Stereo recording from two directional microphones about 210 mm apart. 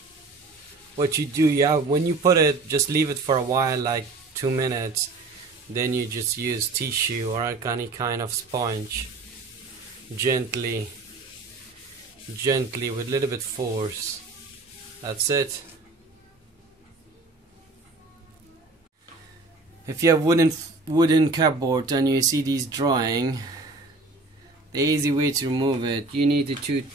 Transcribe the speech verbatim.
what you do, yeah, when you put it, just leave it for a while, like two minutes. Then you just use tissue or any kind of sponge, gently, gently with a little bit force. That's it. If you have wooden wooden cupboard and you see these drying, the easy way to remove it, you need a toothpick.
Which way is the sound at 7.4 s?
15° right (ahead or behind).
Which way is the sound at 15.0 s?
15° right (ahead or behind).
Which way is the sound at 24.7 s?
15° right (ahead or behind).